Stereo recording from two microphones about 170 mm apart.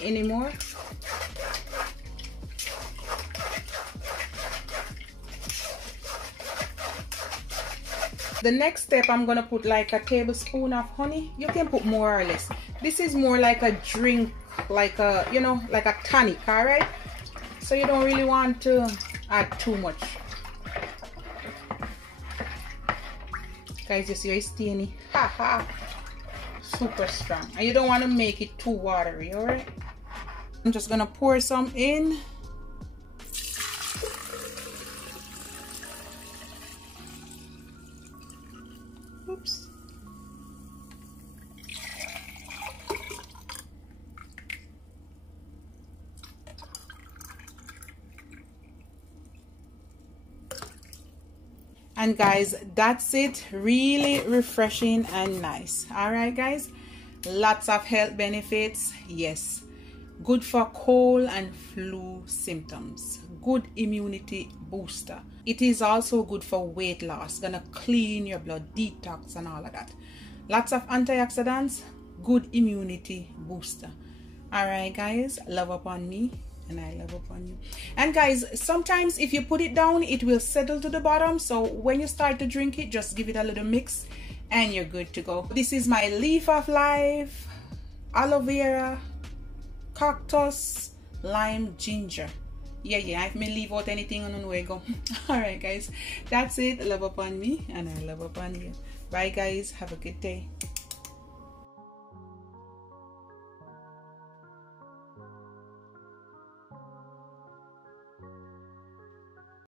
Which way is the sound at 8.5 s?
25° left (ahead or behind).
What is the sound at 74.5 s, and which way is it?
A woman's voice, centre (ahead or behind).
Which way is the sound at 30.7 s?
Centre (ahead or behind).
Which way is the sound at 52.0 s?
5° left (ahead or behind).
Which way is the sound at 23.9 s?
25° left (ahead or behind).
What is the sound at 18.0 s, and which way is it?
Speech, 25° left (ahead or behind).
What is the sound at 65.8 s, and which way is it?
A woman's voice, centre (ahead or behind).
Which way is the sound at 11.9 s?
25° left (ahead or behind).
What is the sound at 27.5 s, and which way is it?
Speech, 25° left (ahead or behind).